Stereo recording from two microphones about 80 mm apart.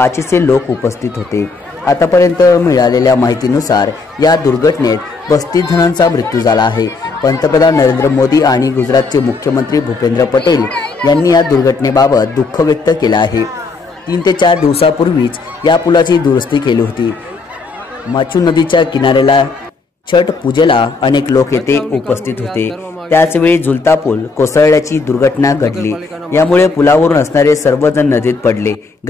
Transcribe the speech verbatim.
पाचशे लोक उपस्थित होते। आतापर्यंत मिळालेल्या माहितीनुसार या दुर्घटनेत पस्तीस जणांचा मृत्यू झाला आहे। पंतप्रधान नरेंद्र मोदी आणि गुजरातचे मुख्यमंत्री भूपेंद्र पटेल यांनी या दुर्घटनेबाबत दुःख व्यक्त केले आहे। तीन ते चार दिवसापूर्वीच या पुलाची दुरुस्ती केली होती। माचू नदीच्या किनाऱ्याला छठ पूजेला अनेक लोक येथे उपस्थित होते। त्याचवेळी झुलता पूल कोसळल्याची दुर्घटना घडली। यामुळे पुलावरून असणारे सर्वजण नदीत पडले।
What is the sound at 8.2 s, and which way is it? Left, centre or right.
A man's voice, left.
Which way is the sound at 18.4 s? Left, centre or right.
Left.